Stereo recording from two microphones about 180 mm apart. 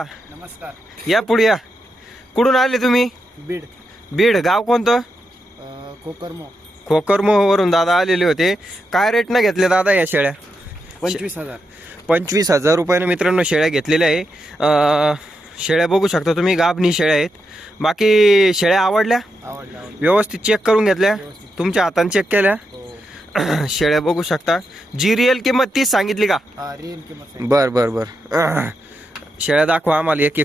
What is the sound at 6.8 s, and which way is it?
A man's voice, 5° right (ahead or behind).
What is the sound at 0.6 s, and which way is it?
A man's voice, 5° right (ahead or behind).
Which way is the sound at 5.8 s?
25° right (ahead or behind).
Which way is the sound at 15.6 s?
5° right (ahead or behind).